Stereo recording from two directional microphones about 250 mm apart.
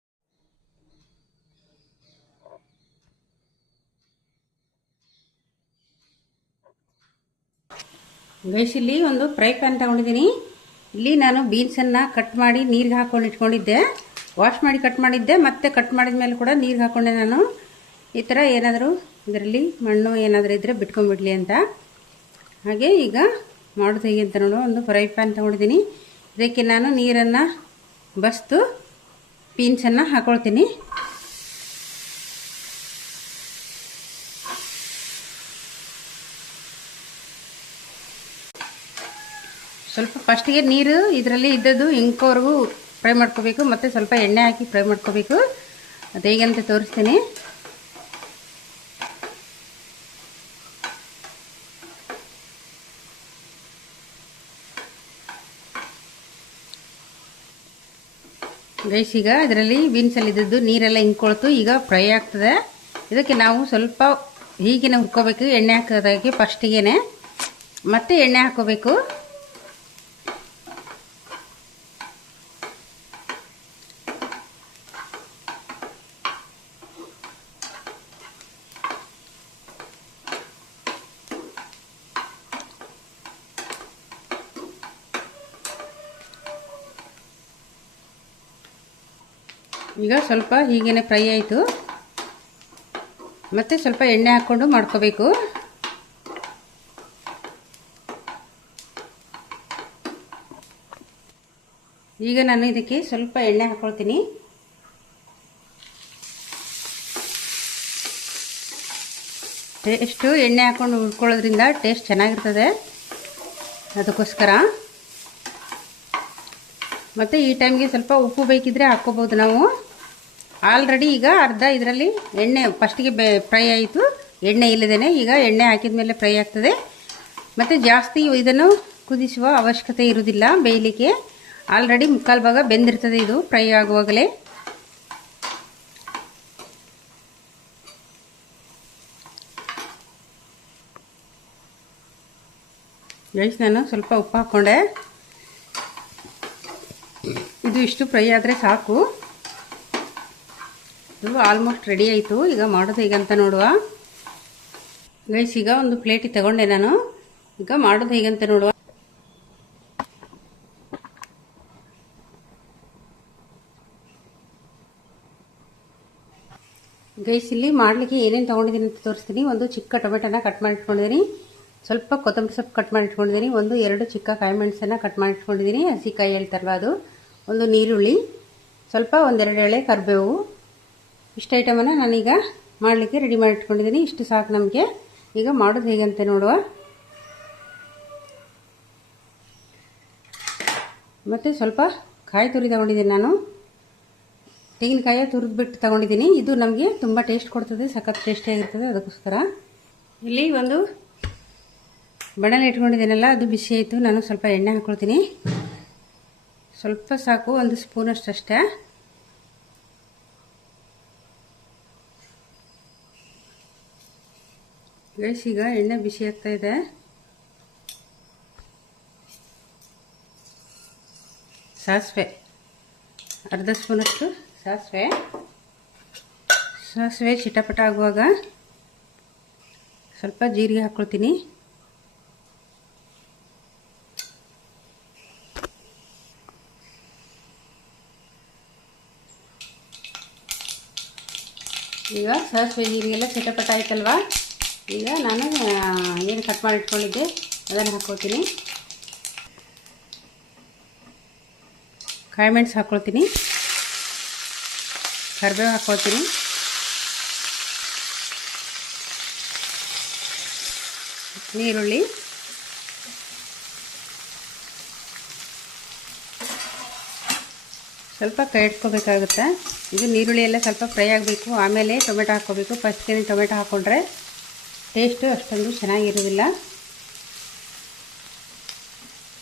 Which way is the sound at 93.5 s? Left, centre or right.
Left.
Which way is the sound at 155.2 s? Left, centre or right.
Left.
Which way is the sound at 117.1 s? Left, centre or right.
Left.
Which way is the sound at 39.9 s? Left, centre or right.
Left.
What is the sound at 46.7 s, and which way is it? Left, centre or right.
Speech, left.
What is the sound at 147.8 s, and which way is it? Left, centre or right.
A woman's voice, left.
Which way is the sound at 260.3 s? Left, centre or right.
Centre.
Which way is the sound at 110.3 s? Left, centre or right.
Left.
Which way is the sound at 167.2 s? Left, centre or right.
Centre.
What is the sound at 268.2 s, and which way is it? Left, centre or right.
Stir, left.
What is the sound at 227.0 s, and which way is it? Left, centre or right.
Speech, left.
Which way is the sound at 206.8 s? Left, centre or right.
Left.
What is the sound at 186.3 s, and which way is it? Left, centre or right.
Speech, centre.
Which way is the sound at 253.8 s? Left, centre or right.
Centre.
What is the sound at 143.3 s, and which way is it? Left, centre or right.
A woman's voice, left.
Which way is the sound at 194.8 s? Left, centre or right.
Centre.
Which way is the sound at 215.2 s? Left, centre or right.
Left.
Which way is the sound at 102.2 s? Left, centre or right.
Left.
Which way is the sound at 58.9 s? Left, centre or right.
Left.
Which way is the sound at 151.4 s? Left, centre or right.
Left.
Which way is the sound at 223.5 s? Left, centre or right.
Left.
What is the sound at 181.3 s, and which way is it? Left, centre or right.
A woman's voice, centre.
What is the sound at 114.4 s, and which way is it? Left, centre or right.
A woman's voice, left.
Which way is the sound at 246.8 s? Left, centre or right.
Centre.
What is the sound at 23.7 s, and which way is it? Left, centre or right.
Speech, left.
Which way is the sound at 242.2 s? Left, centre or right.
Centre.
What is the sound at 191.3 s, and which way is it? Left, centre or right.
A woman's voice, centre.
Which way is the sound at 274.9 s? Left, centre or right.
Left.